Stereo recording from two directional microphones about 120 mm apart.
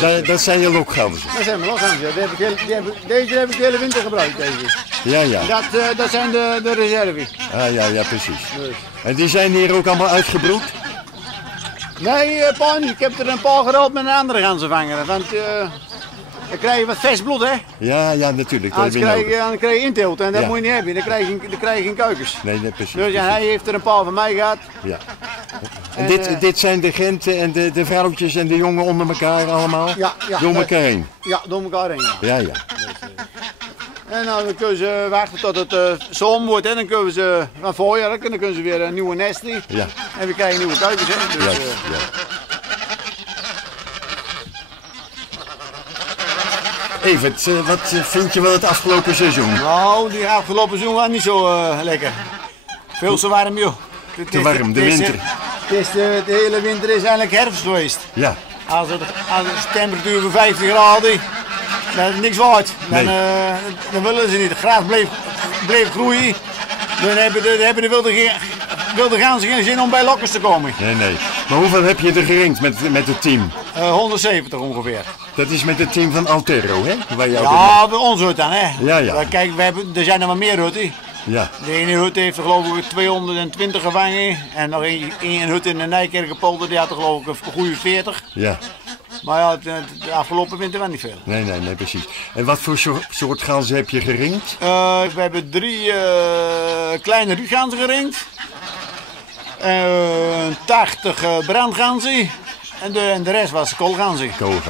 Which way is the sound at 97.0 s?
35° right (ahead or behind).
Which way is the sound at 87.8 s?
40° right (ahead or behind).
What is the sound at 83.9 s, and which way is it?
Speech, 35° right (ahead or behind).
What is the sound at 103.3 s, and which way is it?
Speech, 35° right (ahead or behind).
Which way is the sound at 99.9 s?
20° right (ahead or behind).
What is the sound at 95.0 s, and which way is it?
Speech, 40° right (ahead or behind).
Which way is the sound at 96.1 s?
20° right (ahead or behind).